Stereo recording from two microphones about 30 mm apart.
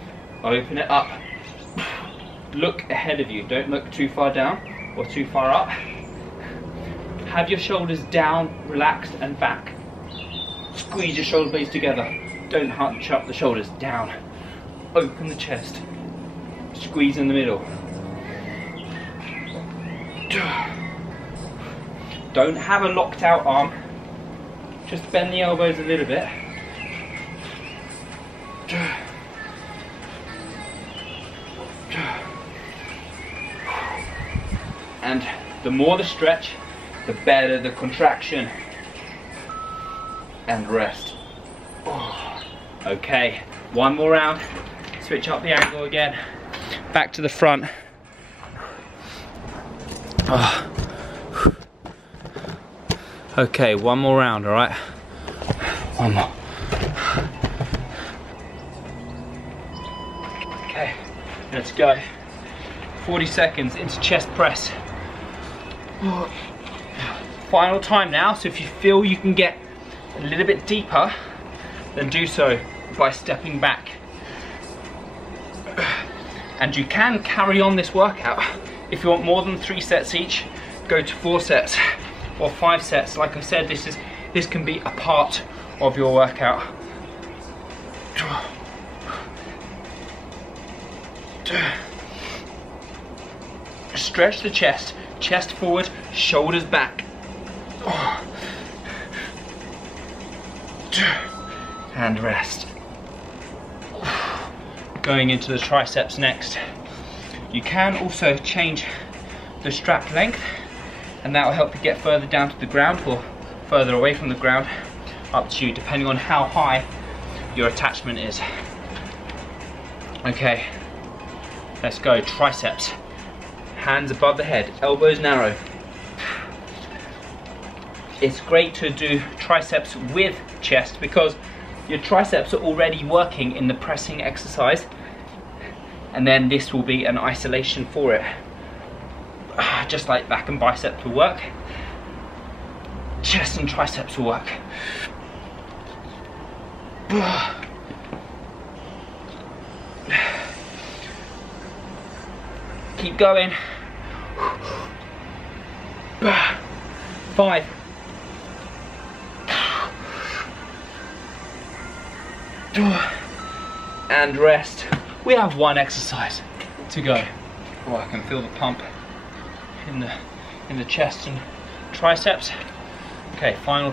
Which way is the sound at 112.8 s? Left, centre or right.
Centre.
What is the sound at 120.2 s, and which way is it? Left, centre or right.
Speech, centre.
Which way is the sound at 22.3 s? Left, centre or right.
Centre.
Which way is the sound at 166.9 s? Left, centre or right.
Centre.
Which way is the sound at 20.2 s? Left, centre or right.
Centre.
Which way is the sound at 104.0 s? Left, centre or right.
Centre.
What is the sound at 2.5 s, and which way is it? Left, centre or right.
A man's voice, centre.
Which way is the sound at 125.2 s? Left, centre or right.
Centre.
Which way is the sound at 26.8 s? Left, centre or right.
Right.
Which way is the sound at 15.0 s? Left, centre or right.
Right.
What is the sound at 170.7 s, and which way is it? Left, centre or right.
Speech, centre.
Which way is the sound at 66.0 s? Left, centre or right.
Centre.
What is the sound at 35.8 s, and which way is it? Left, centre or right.
Speech, centre.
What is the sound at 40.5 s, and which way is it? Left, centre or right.
Speech, right.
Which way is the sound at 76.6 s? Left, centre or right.
Centre.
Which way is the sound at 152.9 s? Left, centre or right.
Centre.